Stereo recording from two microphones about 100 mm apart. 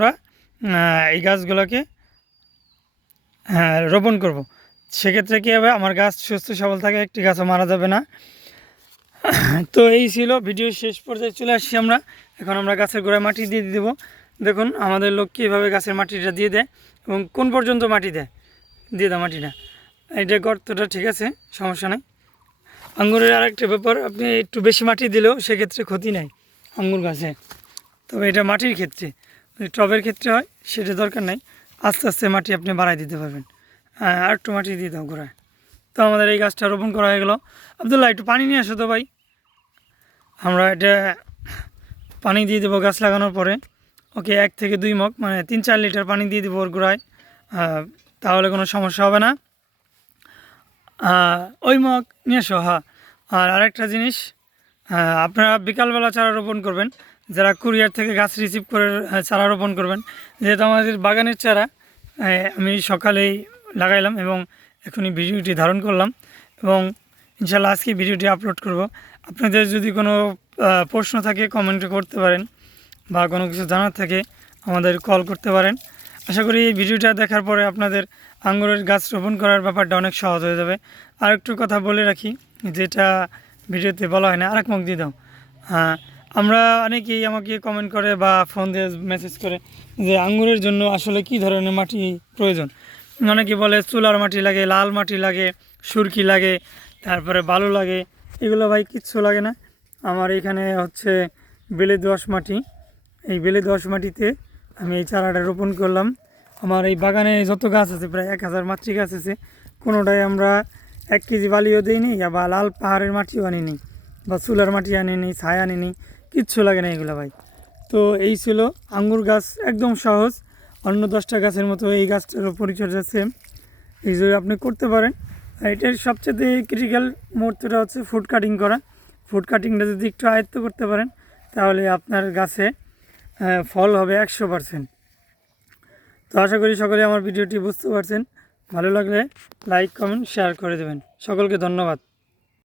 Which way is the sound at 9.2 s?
30° left (ahead or behind).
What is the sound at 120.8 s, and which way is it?
Speech, 50° left (ahead or behind).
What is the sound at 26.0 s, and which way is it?
Speech, 75° left (ahead or behind).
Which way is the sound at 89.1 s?
70° left (ahead or behind).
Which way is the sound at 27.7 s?
30° left (ahead or behind).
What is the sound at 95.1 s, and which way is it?
Speech, 30° left (ahead or behind).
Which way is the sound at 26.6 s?
90° left.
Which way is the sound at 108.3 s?
20° left (ahead or behind).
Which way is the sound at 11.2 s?
60° left (ahead or behind).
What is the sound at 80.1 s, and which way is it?
A man's voice, 35° left (ahead or behind).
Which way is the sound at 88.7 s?
55° left (ahead or behind).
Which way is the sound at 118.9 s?
40° left (ahead or behind).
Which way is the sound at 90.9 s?
90° left.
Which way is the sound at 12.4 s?
15° left (ahead or behind).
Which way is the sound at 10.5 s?
90° left.